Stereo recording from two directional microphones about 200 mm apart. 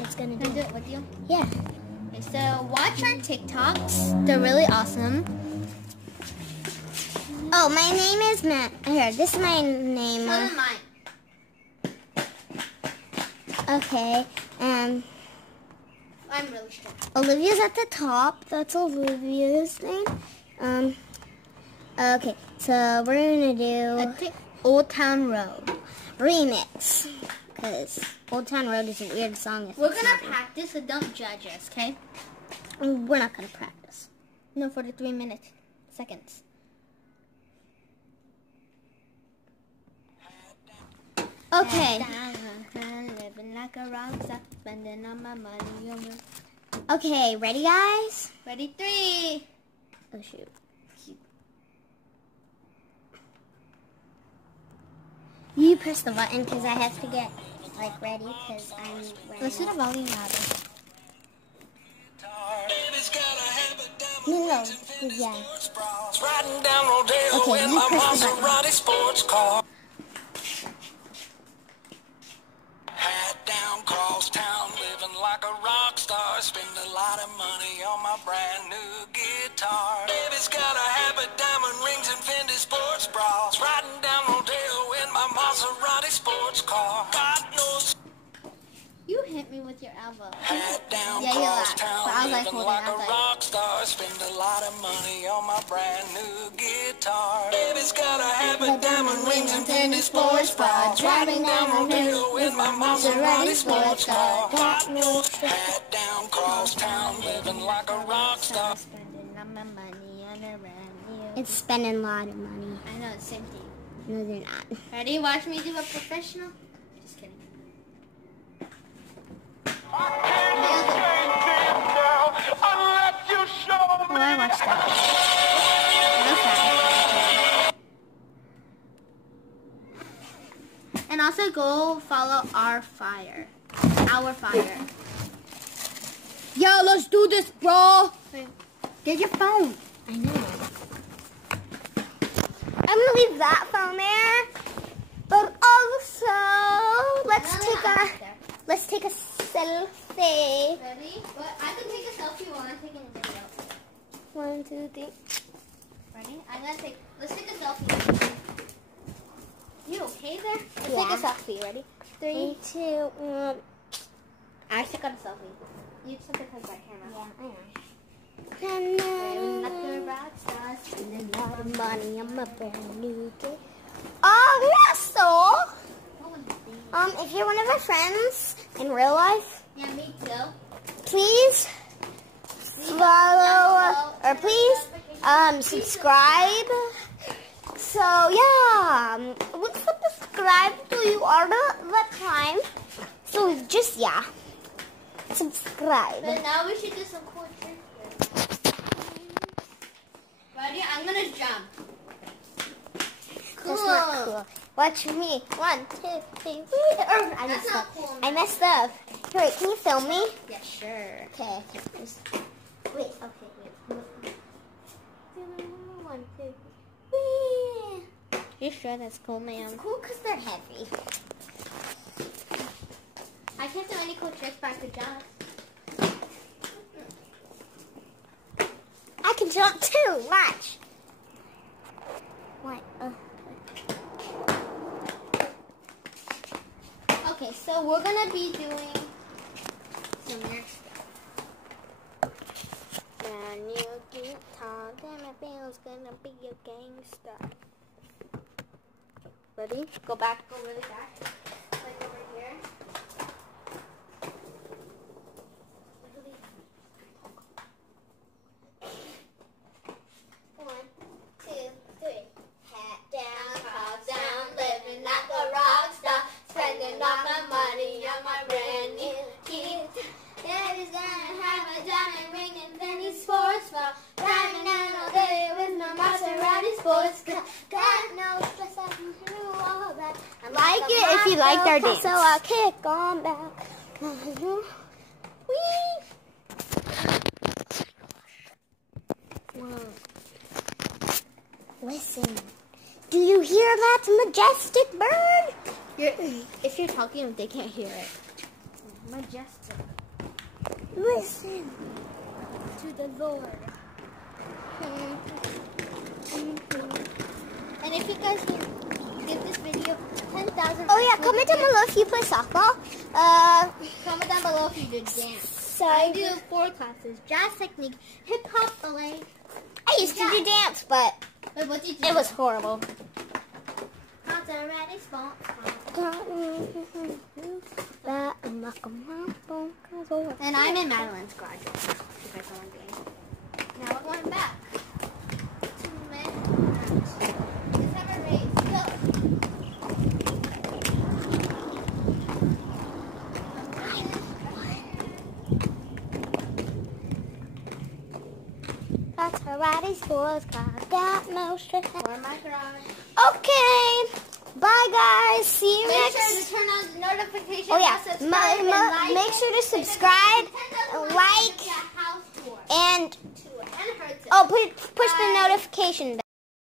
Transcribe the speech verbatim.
It's gonna do, Can I do it with you? Yeah. Okay, so watch our TikToks. They're really awesome. Oh, my name is Matt. Here, this is my name. Show them mine. Okay. Um. I'm really sure. Olivia's at the top. That's Olivia's name. Um. Okay, so we're gonna do Old Town Road remix because Old Town Road is a weird song. We're gonna practice, so don't judge us, okay? We're not gonna practice. No, for the three minutes, seconds. Okay. Living like a rock star, spending all my money on me. Okay, ready, guys? Ready, three. Oh shoot. You press the button because I have to get like ready because I'm ready. Listen to the volume louder. No, no, yeah. Okay, you press the button. Hat down, cross town, living like a rock star, spend a lot of money on my brand new guitar. Baby's got a habit, diamond rings and Fendi sports bras, riding down Rodeo in my Maserati sports car. God knows. You hit me with your elbow. Hat down, yeah, cross town, but I was like living like a rock star, spend a lot of money on my brand new guitar. Baby's got a habit, diamond rings and Fendi sports bras, driving down Rodeo in my Maserati sports car. Hat down, cross town, living like a rock star. Spending all my money on a brand new. It's spending a lot of money. I know, it's the same thing. No, they're not. Ready? Watch me do a professional. Just kidding. I can't change it now unless you show me. Oh, I watched that. Okay. And also go follow our fire. Our fire. Yeah, let's do this, bro. Wait. Get your phone. I know. I'm gonna leave that phone there. But also, let's take a let's take a selfie. Ready? But I can take a selfie while I'm taking a video. One, two, three. Ready? I'm gonna take. Let's take a selfie. You okay there? Let's yeah. take a selfie. Ready? Three, two, one. I took out a selfie. You just have to touch that camera. Yeah, I know. And then like the rock stars, spending a lot of money on my brand new game. Oh, yeah, so. Um, if you're one of our friends in real life, yeah, me too. Please follow or please um subscribe. So yeah, um, we'll subscribe to you all the time. So just yeah, subscribe. But now we should do some cool tricks. Ready? I'm gonna jump. Cool. That's not cool. Watch me. One, two, three. Oh, I messed up. Cool, I messed up. Here, wait, can you film me? Yeah, sure. Okay. Just... Wait. Okay. Wait. One, two, three. You sure that's cool, ma'am? It's cool because they're heavy. I can't do any cool tricks, but I could jump. I can jump too. Watch. What? Uh. Okay, so we're gonna be doing some weird stuff. When you get tall, then my band's gonna be your gangster. Ready? Go back, go really back. Like over here. One, two, three. Hat down, cross down, living like a rock star. Spending all my money on my brand new kids. Daddy's gonna have a diamond ring and then he's sports bra. Diamond out all day with my Maserati sports car. Got no stress, I can do all that. I like it if you liked our dance. So I'll kick on back. Whee! Whoa. Listen. Do you hear that majestic bird? You're, if you're talking, they can't hear it. Majestic. Listen to the Lord. And if you guys can give this video ten thousand. Oh yeah, comment down below if you play softball. Uh, comment down below if you do dance. So I do four classes: jazz technique, hip hop, ballet. I used to do dance, but Wait, what did you it do? was horrible. Maserati sports car. And I'm in Madeline's garage. If I go in Now we're going back. Two minutes. Let's have a race. Go. Maserati sports car. Got no stress. For my garage. Okay. Bye guys, see you make next. Make sure to turn on the notifications. Oh yeah, my, my, like make sure to subscribe, like, and oh, push push the notification bell.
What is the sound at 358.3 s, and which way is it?
Speech, 5° right (ahead or behind).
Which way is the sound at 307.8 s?
20° left (ahead or behind).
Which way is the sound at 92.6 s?
30° left (ahead or behind).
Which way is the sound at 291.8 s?
Centre (ahead or behind).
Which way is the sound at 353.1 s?
5° left (ahead or behind).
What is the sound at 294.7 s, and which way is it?
Speech, 25° left (ahead or behind).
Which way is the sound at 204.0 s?
10° right (ahead or behind).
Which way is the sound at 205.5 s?
5° right (ahead or behind).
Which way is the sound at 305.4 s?
50° right (ahead or behind).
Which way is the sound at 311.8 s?
Centre (ahead or behind).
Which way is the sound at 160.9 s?
15° left (ahead or behind).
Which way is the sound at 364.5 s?
10° left (ahead or behind).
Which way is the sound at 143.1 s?
10° left (ahead or behind).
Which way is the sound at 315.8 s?
35° left (ahead or behind).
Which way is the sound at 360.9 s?
10° left (ahead or behind).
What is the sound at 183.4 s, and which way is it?
Child singing, 15° right (ahead or behind).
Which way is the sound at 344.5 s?
10° left (ahead or behind).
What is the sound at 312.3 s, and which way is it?
Child singing, 15° left (ahead or behind).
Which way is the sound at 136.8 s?
15° right (ahead or behind).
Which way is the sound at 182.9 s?
25° right (ahead or behind).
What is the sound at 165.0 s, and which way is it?
A woman's voice, 5° right (ahead or behind).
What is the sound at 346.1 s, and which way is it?
Run, 45° right (ahead or behind).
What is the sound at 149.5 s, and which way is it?
Child singing, 25° left (ahead or behind).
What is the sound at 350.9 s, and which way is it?
Speech, centre (ahead or behind).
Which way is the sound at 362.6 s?
5° left (ahead or behind).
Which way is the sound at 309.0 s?
15° right (ahead or behind).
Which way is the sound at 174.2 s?
15° left (ahead or behind).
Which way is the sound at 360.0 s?
Centre (ahead or behind).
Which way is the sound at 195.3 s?
15° left (ahead or behind).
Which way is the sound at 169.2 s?
Centre (ahead or behind).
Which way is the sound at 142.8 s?
25° left (ahead or behind).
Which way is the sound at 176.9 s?
10° left (ahead or behind).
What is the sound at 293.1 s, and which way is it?
A woman's voice, 15° left (ahead or behind).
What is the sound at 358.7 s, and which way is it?
A child's voice, 5° left (ahead or behind).